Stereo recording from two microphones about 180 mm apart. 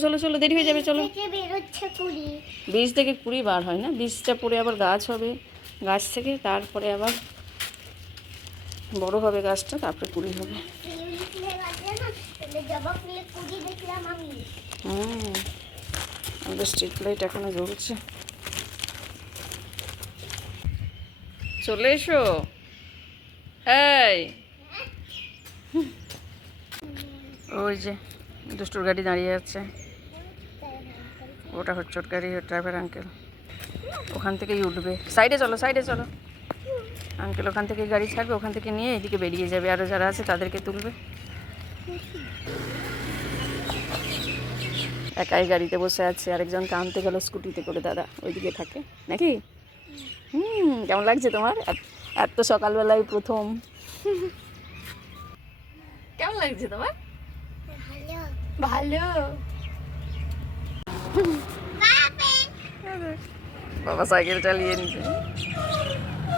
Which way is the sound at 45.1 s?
5° right (ahead or behind).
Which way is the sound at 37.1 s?
5° left (ahead or behind).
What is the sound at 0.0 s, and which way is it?
A woman's voice, 10° right (ahead or behind).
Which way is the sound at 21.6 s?
5° left (ahead or behind).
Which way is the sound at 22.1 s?
Centre (ahead or behind).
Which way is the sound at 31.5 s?
Centre (ahead or behind).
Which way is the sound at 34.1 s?
Centre (ahead or behind).